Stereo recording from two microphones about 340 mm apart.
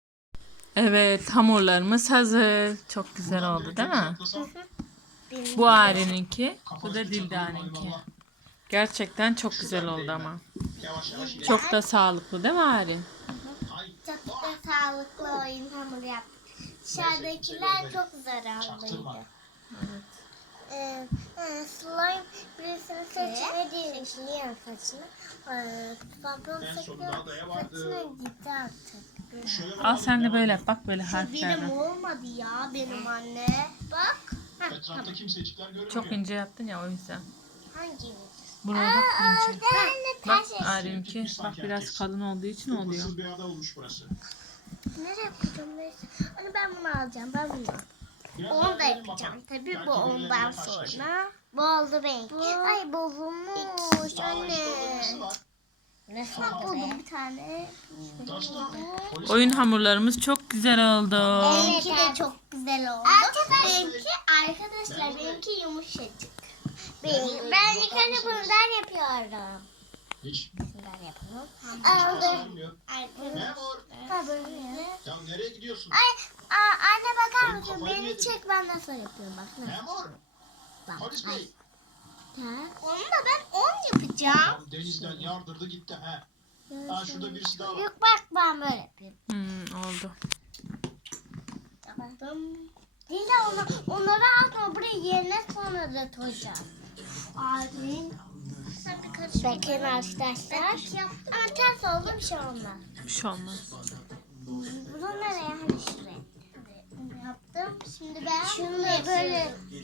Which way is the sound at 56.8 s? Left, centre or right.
Centre.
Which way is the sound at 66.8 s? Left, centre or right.
Centre.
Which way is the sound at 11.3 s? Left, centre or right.
Centre.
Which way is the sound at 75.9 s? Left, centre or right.
Centre.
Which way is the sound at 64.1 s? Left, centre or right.
Centre.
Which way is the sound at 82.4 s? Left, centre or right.
Centre.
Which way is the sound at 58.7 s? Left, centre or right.
Centre.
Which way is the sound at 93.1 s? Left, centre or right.
Centre.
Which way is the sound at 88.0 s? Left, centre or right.
Centre.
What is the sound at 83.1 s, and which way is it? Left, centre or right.
A child's voice, right.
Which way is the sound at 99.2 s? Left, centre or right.
Right.